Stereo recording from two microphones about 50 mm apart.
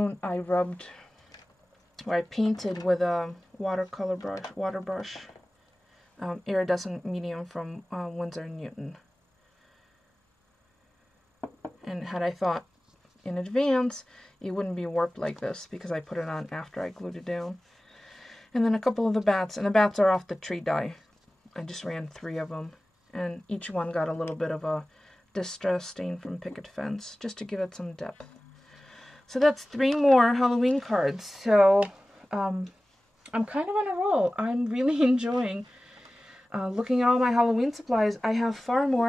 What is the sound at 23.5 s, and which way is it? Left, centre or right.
Speech, left.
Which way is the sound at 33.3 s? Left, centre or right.
Right.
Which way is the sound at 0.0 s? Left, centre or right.
Left.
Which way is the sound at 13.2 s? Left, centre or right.
Centre.